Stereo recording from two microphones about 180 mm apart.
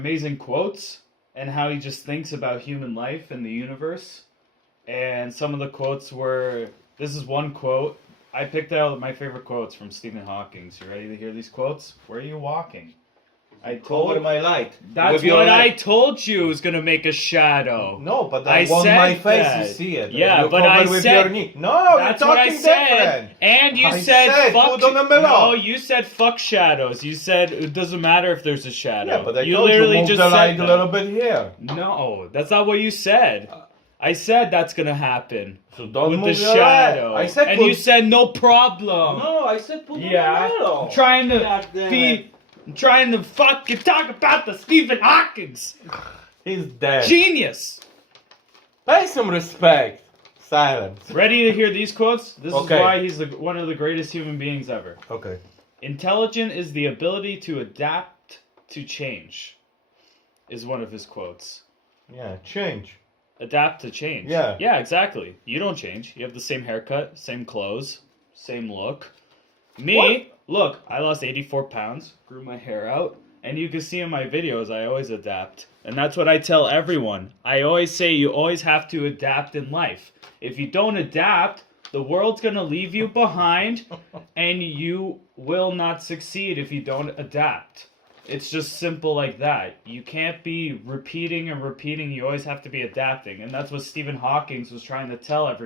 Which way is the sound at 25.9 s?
50° left (ahead or behind).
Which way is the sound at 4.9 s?
45° left (ahead or behind).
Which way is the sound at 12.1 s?
55° left (ahead or behind).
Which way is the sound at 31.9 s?
50° left (ahead or behind).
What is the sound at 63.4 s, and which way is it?
Speech, 45° left (ahead or behind).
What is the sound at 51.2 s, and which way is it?
Speech, 50° left (ahead or behind).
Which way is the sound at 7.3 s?
45° left (ahead or behind).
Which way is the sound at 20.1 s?
45° left (ahead or behind).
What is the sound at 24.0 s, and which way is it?
Speech, 50° left (ahead or behind).